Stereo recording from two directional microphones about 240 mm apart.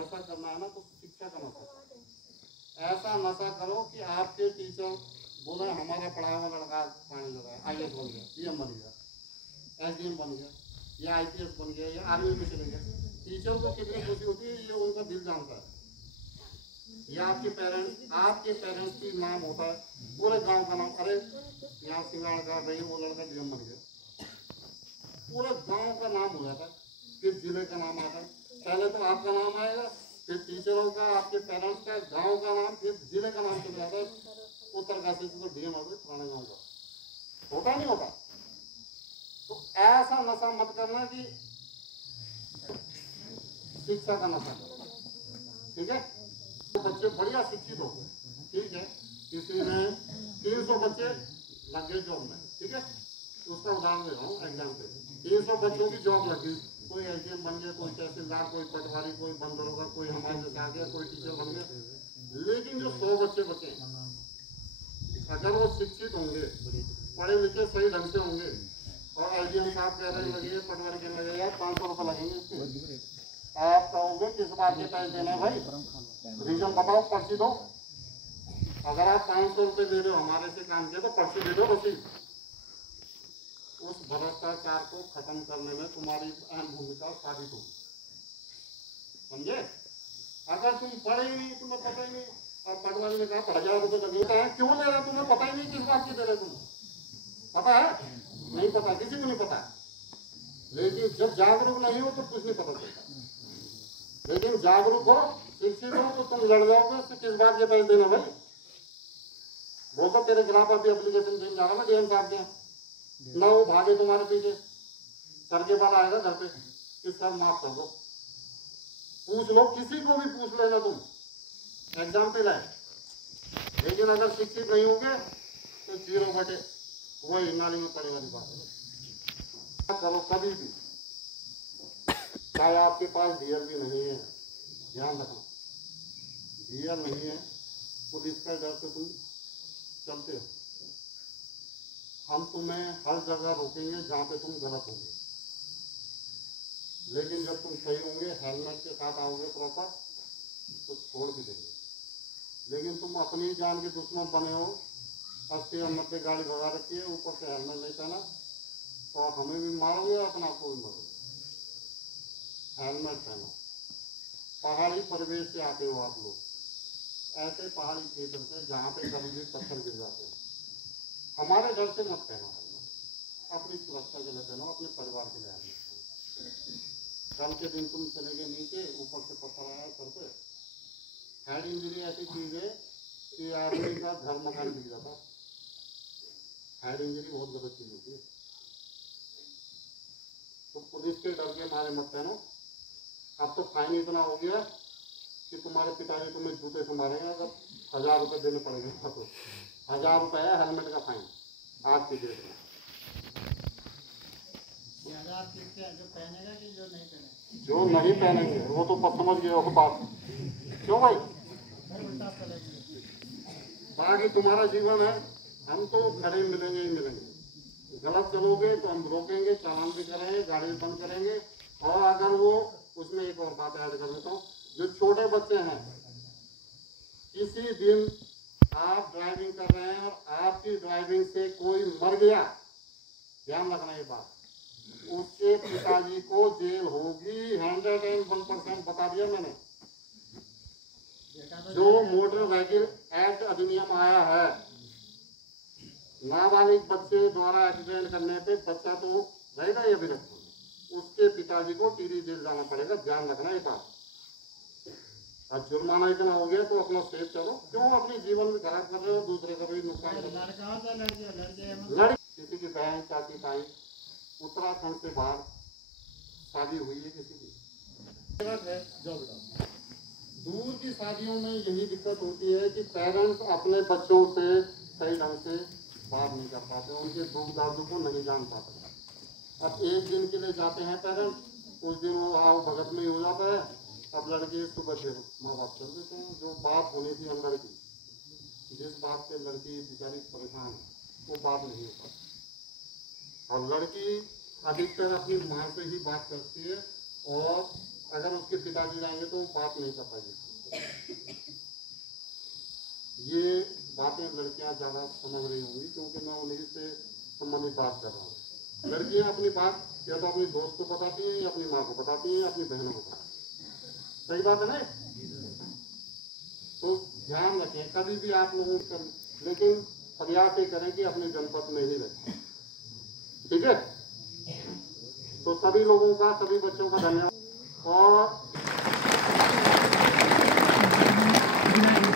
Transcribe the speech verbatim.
ऐसा करना है ना तो शिक्षा का नशा करो। ऐसा नशा करो कि आपके टीचर बोले हमारा पढ़ाया हुआ लड़का पानी लगाया, आई एस बन गया, डी एम बन गया, एस डी एम बन गया, या आई पी एस बन गया, या आर्मी में चले गया। टीचर को कितनी खुशी होती है ये उनका दिल जानता है। या आपके पेरेंट्स, आपके पेरेंट्स की नाम होता है पूरे गांव का नाम, अरे यहाँ सिंगाड़ का भाई वो लड़का डी एम बन गया, पूरे गांव का नाम हो जाता है, फिर जिले का नाम आता है। पहले तो आपका नाम आएगा, फिर टीचरों का, आपके पेरेंट्स का, गांव का नाम, फिर जिले का नाम चल जाता है। उत्तरकाशी से तो डी एम हो गए पुराने गाँव का, होता नहीं होता। तो ऐसा नशा मत करना कि शिक्षा का नशा करो, ठीक है। तो बच्चे बढ़िया शिक्षित हो गए, ठीक है, किसी ने तीन सौ बच्चे लग गए जॉब में, ठीक है, उसका उदाहरण दे रहा हूँ एग्जाम पे। तीन सौ बच्चों की जॉब लगी, कोई एस डी एम बन गया, कोई तहसीलदार, कोई पटवारी, कोई बंदरोगा, कोई हमारे जैसे आ गया, कोई टीचर बन गया। लेकिन जो सौ बच्चे बचे, अगर वो शिक्षित होंगे, पढ़े लिखे सही ढंग से होंगे, और एस डी एम साहब कह रहे लगे, पटवारी कहने लगे यार पाँच सौ रुपये लगेंगे, आप कहोगे किस बात के पैसे देने भाई, रीजन बताओ, पर्ची दो। अगर आप पाँच सौ रुपये दे रहे हो हमारे से काम किया तो पर्ची दे दो रसीद। उस भ्रष्टाचार को खत्म करने में तुम्हारी अहम भूमिका साबित होगी, समझे। अगर तुम पढ़े ही नहीं, तुम्हें पता ही नहीं, और पटवारी ने कहा हजार रुपये लगते हैं, क्यों ले रहे, तुम्हें पता ही नहीं किस बात की दे रहे, तुम्हें पता है नहीं पता, किसी को नहीं पता। लेकिन जब जागरूक नहीं हो तो कुछ नहीं पता चलता। लेकिन जागरूक हो, शिक्षित हो, तो तुम लड़ जाओगे तो किस बात के पैसे देना भाई। वो तो तेरे ग्राफ अभी एप्लीकेशन देने जा रहा ना डी एम साहब के, ना वो भागे तुम्हारे पीछे, सर के बाद आएगा घर पे कि सर माफ कर दो। पूछ लो, किसी को भी पूछ लेना तुम, एग्जाम पे लाए। लेकिन अगर शिक्षित नहीं होंगे तो जीरो बटे वही नाली में पड़े वाली बात है। करो कभी भी, चाहे आपके पास डी एल भी नहीं है, ध्यान रखना, डी एल नहीं है, पुलिस का डर से तुम चलते हो, हम तुम्हें हर जगह रोकेंगे जहाँ पे तुम गलत होंगे। लेकिन जब तुम सही होंगे, हेलमेट के साथ आओगे प्रॉपर, तो छोड़ भी देंगे। लेकिन तुम अपनी जान के दुश्मन बने हो, अस्सी और नब्बे गाड़ी भगा रखी है, ऊपर से हेलमेट नहीं पहना, तो हमें भी मारोगे और अपना आपको भी मारोगे। हेलमेट पहनो। पहाड़ी परिवेश से आते हो आप लोग, ऐसे पहाड़ी क्षेत्र से जहाँ पे कभी भी पत्थर गिर जाते हैं, हमारे डर से मत पहनो हेलमेट, अपनी सुरक्षा के लिए पहनो, अपने परिवार के लिए हेलमेट। कल के दिन तुम चले गए नीचे, ऊपर से पत्थर आया सर पे, हेड इंजरी ऐसी चीज़ है कि आदमी का घर मकान बिक जाता है। हेड इंजरी बहुत गलत चीज़ होती है, तो पुलिस के डर के मारे मत पहनो। अब तो फाइन इतना हो गया कि तुम्हारे पिताजी तुम्हें जूते से मारेंगे अगर हजार रुपये देने पड़ेंगे। तो हजार रुपये है हेलमेट का फाइन आज की डेट में। हजार जो पहनेगा कि जो नहीं पहनेगा? जो नहीं पहनेंगे वो तो पत समझ गए हो बात। क्यों भाई? बाकी तुम्हारा जीवन है, हम तो खड़े मिलेंगे ही मिलेंगे। गलत चलोगे तो हम रोकेंगे, चालान भी करेंगे, गाड़ी बंद करेंगे। और अगर वो उसमें एक और बात ऐड कर देता हूँ, जो छोटे बच्चे हैं, किसी दिन आप ड्राइविंग कर रहे हैं और आपकी ड्राइविंग से कोई मर गया, ध्यान रखना ये बात, उसके पिताजी को जेल होगी। हंड्रेड एंड वन परसेंट बता दिया मैंने। जो मोटर व्हीकल एक्ट अधिनियम आया है, नाबालिग बच्चे द्वारा एक्सीडेंट करने पे बच्चा तो रहेगा ही अभी तक, उसके पिताजी को टीरी जेल जाना पड़ेगा। ध्यान रखना ये बात। अब जुर्माना इतना हो गया तो अपना सेफ चलो। क्यों अपनी जीवन भी खराब कर रहे हो, दूसरे का भी नुकसान कर रहे हो। लड़की किसी की बहन चाची ताई उत्तराखंड से बाहर शादी हुई है किसी की, दूर की शादियों में यही दिक्कत होती है कि पेरेंट्स अपने बच्चों से सही ढंग से बात नहीं कर पाते, उनके दुख दर्द को नहीं जान पाते। अब एक दिन के लिए जाते हैं पेरेंट्स, उस दिन वो आओ भगत में ही हो जाता है। अब लड़के सुबह फिर माँ बाप चल देते हैं। जो बात होनी थी अंदर की, जिस बात पे लड़की बेचारी परेशान है, वो बात नहीं हो पाती। और लड़की अधिकतर अपनी माँ से ही बात करती है, और अगर उसके पिताजी जाएंगे तो वो बात नहीं कर पाएगी। ये बातें लड़कियां ज़्यादा समझ रही होंगी, क्योंकि मैं उन्हीं से संबंधित बात कर रहा हूँ। लड़कियां अपनी बात या तो अपनी दोस्त को बताती हैं, या अपनी माँ को बताती हैं, या अपनी बहनों को बताती हैं। सही बात है ना? तो ध्यान रखें कभी भी आप लोगों का, लेकिन प्रयास ये करें कि अपने जनपद में ही रहें। ठीक है? तो सभी लोगों का, सभी बच्चों का धन्यवाद। और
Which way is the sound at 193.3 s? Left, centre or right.
Left.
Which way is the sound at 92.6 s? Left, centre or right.
Left.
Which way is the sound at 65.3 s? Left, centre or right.
Left.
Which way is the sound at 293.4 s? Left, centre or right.
Left.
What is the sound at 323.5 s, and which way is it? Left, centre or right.
Speech, left.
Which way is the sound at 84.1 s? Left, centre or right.
Left.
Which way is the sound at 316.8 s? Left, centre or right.
Left.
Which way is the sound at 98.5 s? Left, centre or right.
Left.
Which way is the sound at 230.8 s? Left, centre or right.
Left.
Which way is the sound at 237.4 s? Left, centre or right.
Left.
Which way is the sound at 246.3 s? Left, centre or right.
Left.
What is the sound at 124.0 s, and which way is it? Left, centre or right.
Speech, left.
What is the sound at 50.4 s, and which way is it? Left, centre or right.
Cricket, left.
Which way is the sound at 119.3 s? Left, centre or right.
Left.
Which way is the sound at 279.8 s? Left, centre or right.
Left.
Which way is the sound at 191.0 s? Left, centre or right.
Left.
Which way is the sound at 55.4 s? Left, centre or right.
Left.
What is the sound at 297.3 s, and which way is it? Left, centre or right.
Speech, left.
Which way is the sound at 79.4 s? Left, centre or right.
Left.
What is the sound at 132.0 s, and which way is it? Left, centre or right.
Cough, centre.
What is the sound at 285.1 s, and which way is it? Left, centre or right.
Speech, left.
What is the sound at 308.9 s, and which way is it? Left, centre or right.
Speech, left.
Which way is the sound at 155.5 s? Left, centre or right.
Left.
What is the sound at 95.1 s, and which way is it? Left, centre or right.
Cricket, left.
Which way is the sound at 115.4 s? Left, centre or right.
Left.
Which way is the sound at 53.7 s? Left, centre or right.
Left.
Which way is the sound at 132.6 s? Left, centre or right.
Left.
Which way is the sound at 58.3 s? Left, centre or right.
Left.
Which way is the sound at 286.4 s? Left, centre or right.
Left.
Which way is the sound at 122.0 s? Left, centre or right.
Left.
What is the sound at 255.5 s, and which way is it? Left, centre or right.
Speech, left.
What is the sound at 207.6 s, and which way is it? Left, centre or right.
Speech, left.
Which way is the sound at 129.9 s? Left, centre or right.
Left.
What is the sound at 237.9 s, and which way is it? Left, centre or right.
Cricket, left.